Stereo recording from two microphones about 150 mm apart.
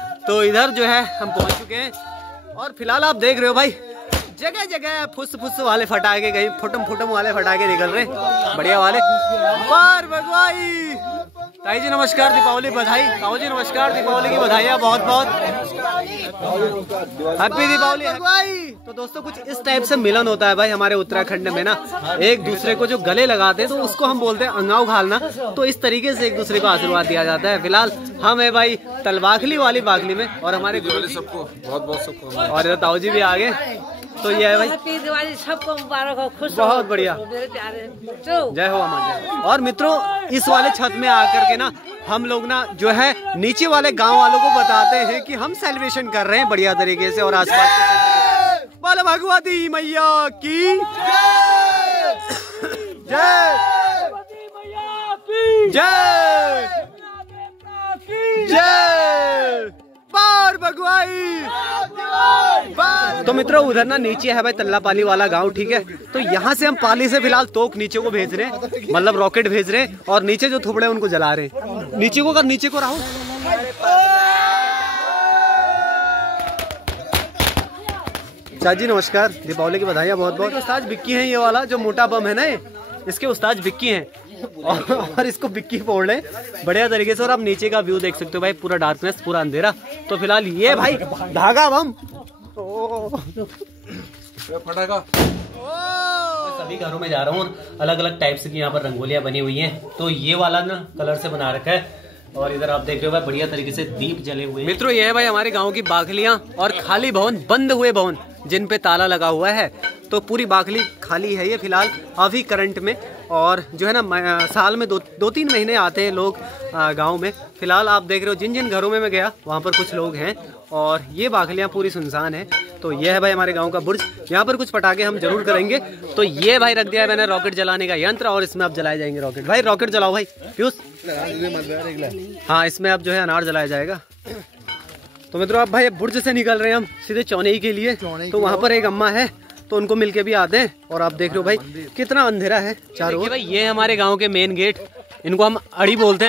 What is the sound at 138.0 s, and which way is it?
Speech, 25° right (ahead or behind).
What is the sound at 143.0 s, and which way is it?
Speech, 5° right (ahead or behind).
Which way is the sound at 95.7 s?
10° right (ahead or behind).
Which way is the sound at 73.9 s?
45° right (ahead or behind).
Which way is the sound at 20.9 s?
5° right (ahead or behind).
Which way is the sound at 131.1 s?
90° right.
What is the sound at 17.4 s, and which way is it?
Speech, 5° right (ahead or behind).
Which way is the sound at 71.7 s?
50° right (ahead or behind).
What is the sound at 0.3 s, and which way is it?
Speech, 5° right (ahead or behind).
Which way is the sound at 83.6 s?
5° right (ahead or behind).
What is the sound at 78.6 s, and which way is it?
Speech, 15° right (ahead or behind).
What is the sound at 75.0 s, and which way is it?
Music, 90° right.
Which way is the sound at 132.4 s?
10° right (ahead or behind).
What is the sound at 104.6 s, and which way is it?
Speech, 5° right (ahead or behind).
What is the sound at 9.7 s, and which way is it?
Speech, 10° right (ahead or behind).